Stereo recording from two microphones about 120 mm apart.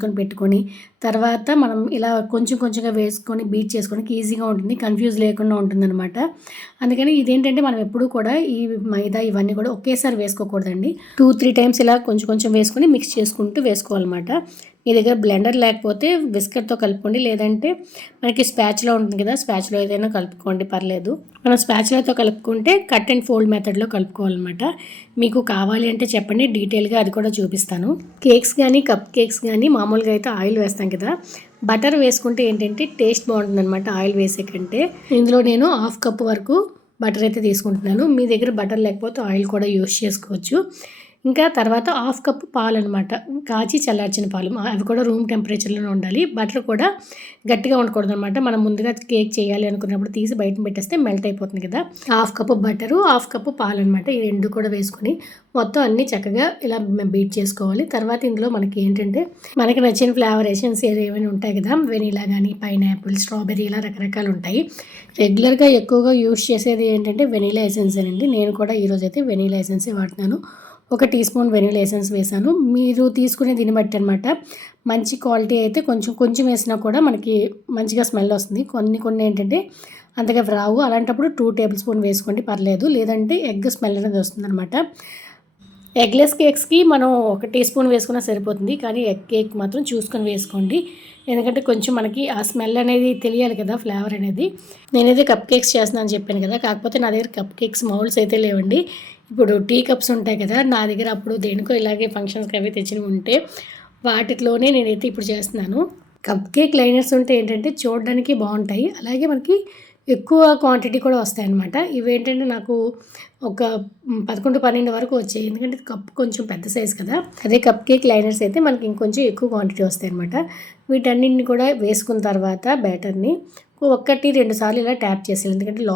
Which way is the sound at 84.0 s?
25° left (ahead or behind).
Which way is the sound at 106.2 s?
25° left (ahead or behind).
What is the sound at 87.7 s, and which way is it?
A woman's voice, centre (ahead or behind).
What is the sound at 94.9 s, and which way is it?
Speech, 25° left (ahead or behind).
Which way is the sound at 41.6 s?
15° left (ahead or behind).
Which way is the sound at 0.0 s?
20° left (ahead or behind).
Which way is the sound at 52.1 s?
25° left (ahead or behind).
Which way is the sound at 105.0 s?
35° left (ahead or behind).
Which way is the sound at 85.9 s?
15° left (ahead or behind).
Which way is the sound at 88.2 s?
10° left (ahead or behind).